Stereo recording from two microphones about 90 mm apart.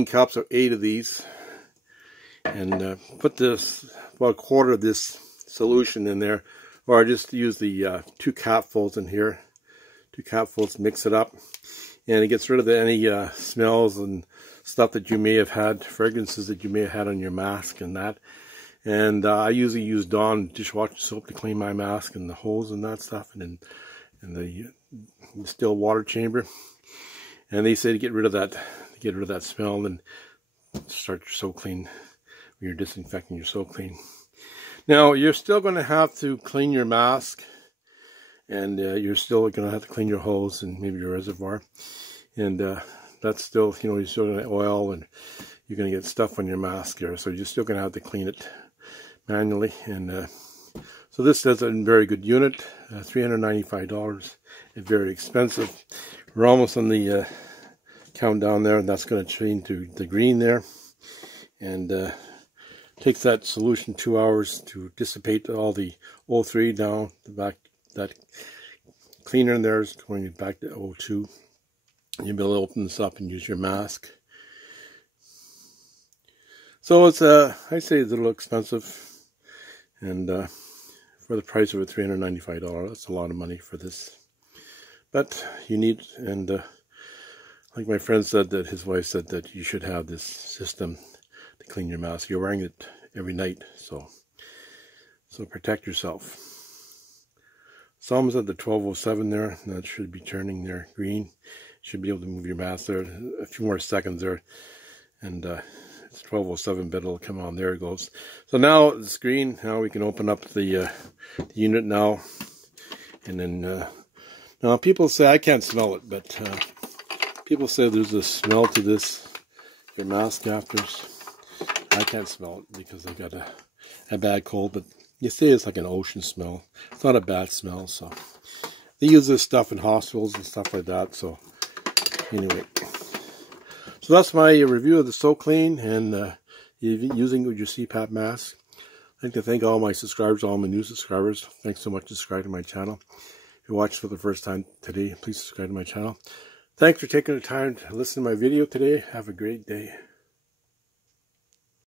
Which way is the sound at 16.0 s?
45° right (ahead or behind).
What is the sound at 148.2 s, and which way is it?
Speech, 45° right (ahead or behind).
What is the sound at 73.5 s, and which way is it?
Speech, 45° right (ahead or behind).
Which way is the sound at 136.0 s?
70° right (ahead or behind).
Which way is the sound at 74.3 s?
50° right (ahead or behind).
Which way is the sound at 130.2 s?
35° right (ahead or behind).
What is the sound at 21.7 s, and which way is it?
Speech, 20° right (ahead or behind).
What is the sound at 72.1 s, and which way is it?
Speech, 55° right (ahead or behind).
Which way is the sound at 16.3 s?
30° right (ahead or behind).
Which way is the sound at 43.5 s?
35° right (ahead or behind).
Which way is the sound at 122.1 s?
65° right (ahead or behind).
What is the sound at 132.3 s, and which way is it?
Speech, 40° right (ahead or behind).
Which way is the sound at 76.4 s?
65° right (ahead or behind).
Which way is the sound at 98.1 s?
25° right (ahead or behind).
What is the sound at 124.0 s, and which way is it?
Speech, 90° right.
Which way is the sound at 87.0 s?
45° right (ahead or behind).